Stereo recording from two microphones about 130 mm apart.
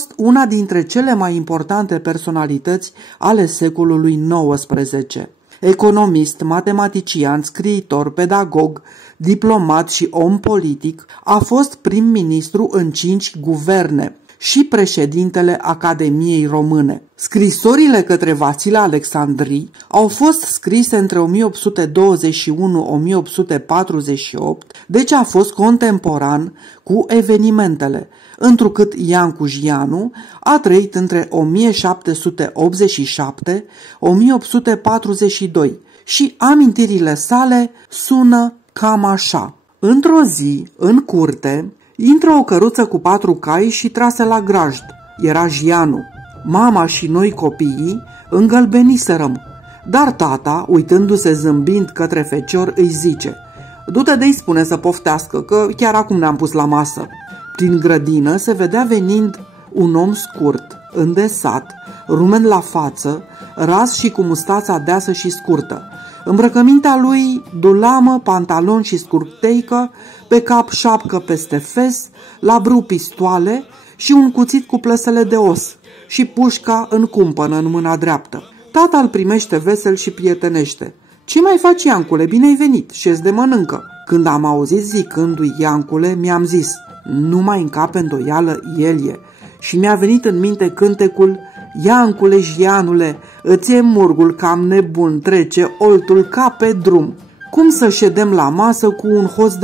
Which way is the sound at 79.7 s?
25° right (ahead or behind).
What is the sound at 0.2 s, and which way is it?
Speech, 20° right (ahead or behind).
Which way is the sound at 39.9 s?
15° right (ahead or behind).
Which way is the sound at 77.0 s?
10° right (ahead or behind).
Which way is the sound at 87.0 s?
15° right (ahead or behind).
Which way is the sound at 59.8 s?
25° right (ahead or behind).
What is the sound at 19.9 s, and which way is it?
Speech, 35° right (ahead or behind).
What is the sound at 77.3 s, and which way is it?
Speech, 25° right (ahead or behind).